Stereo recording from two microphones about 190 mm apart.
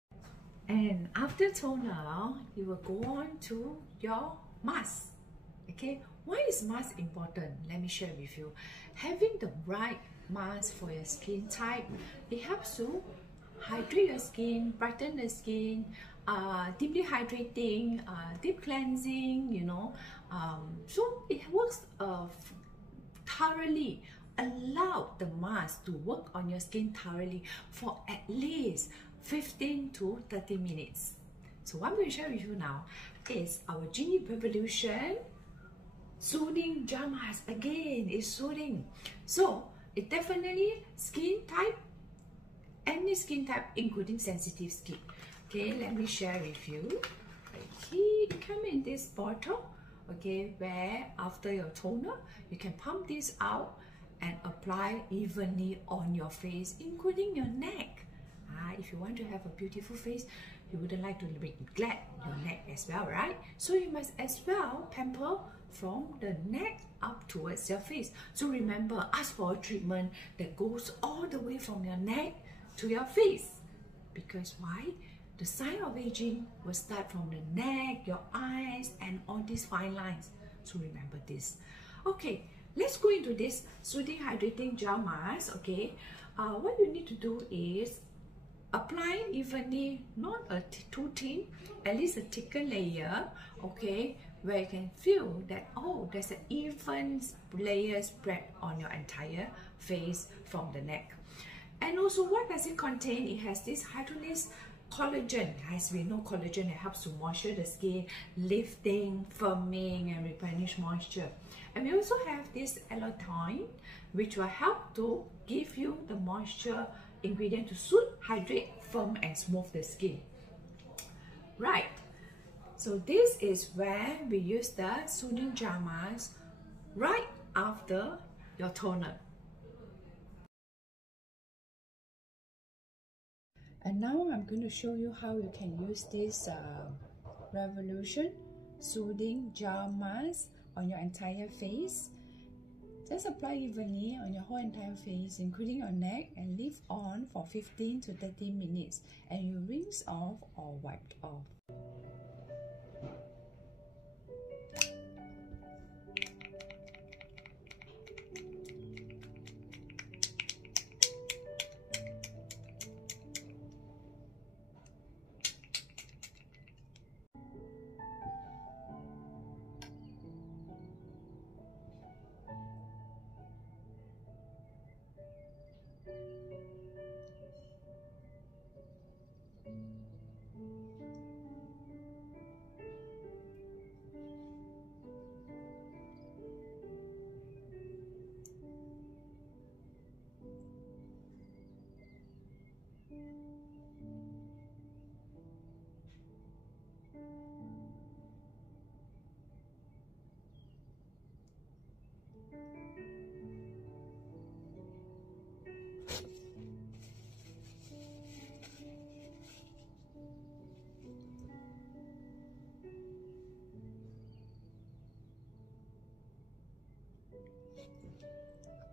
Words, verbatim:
And after toner, you will go on to your mask. Okay, why is mask important? Let me share with you. Having the right mask for your skin type, it helps to hydrate your skin, brighten the skin, uh, deeply hydrating, uh, deep cleansing, you know. Um, so it works uh, thoroughly. Allow the mask to work on your skin thoroughly for at least fifteen to thirty minutes. So what I'm going to share with you now is our Genie Revolution Soothing Gel Mask. Again, it's soothing. So it definitely skin type, any skin type, including sensitive skin. Okay, let me share with you. Okay, it comes in this bottle. Okay, where after your toner, you can pump this out and apply evenly on your face, including your neck. Ah, if you want to have a beautiful face, you wouldn't like to neglect your neck as well, right? So you must as well pamper from the neck up towards your face. So remember, ask for a treatment that goes all the way from your neck to your face. Because why? The sign of aging will start from the neck, your eyes, and all these fine lines. So remember this. Okay, let's go into this soothing hydrating gel mask. Okay, uh, what you need to do is apply evenly, not a too thin, at least a thicker layer. Okay, where you can feel that, oh, there's an even layer spread on your entire face from the neck. And also, what does it contain? It has this hydrolyzed collagen. As we know, collagen, it helps to moisture the skin, lifting, firming, and replenish moisture. And we also have this Ellathioneine, which will help to give you the moisture ingredient to soothe, hydrate, firm, and smooth the skin. Right. So this is where we use the soothing gel mask right after your toner. And now I'm going to show you how you can use this uh, Revolution Soothing Gel Mask on your entire face. Just apply evenly on your whole entire face, including your neck, and leave on for fifteen to thirty minutes. And you rinse off or wipe off.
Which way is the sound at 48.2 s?
Centre (ahead or behind).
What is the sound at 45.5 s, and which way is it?
A woman's voice, centre (ahead or behind).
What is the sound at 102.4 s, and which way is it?
A woman's voice, centre (ahead or behind).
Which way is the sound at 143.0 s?
15° left (ahead or behind).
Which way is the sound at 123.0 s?
10° right (ahead or behind).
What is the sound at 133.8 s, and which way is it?
A woman's voice, 20° left (ahead or behind).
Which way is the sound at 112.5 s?
Centre (ahead or behind).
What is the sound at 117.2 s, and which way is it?
A woman's voice, 5° left (ahead or behind).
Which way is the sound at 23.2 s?
Centre (ahead or behind).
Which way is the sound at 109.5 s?
Centre (ahead or behind).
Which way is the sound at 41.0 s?
Centre (ahead or behind).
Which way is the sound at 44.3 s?
50° left (ahead or behind).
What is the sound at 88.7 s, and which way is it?
A woman's voice, centre (ahead or behind).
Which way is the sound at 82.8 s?
Centre (ahead or behind).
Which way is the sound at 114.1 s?
Centre (ahead or behind).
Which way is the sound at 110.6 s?
10° left (ahead or behind).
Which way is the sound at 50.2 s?
Centre (ahead or behind).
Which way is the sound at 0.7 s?
Centre (ahead or behind).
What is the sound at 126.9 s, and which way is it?
A woman's voice, centre (ahead or behind).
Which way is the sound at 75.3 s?
Centre (ahead or behind).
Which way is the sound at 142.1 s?
20° left (ahead or behind).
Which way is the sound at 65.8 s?
Centre (ahead or behind).